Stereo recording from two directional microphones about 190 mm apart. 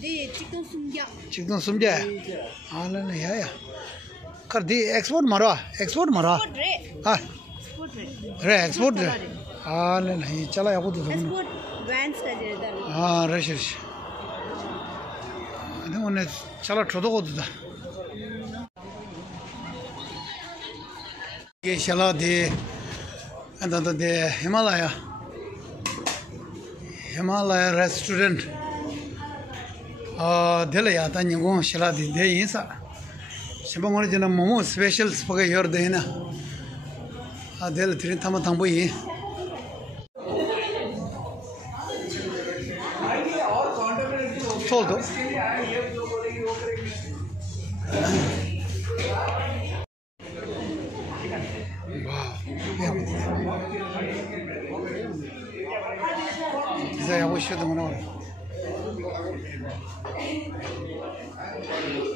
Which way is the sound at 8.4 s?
5° right (ahead or behind).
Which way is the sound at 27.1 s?
10° right (ahead or behind).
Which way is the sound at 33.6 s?
15° right (ahead or behind).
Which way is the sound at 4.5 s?
15° right (ahead or behind).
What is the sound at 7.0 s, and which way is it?
A child's voice, 15° right (ahead or behind).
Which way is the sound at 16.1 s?
5° right (ahead or behind).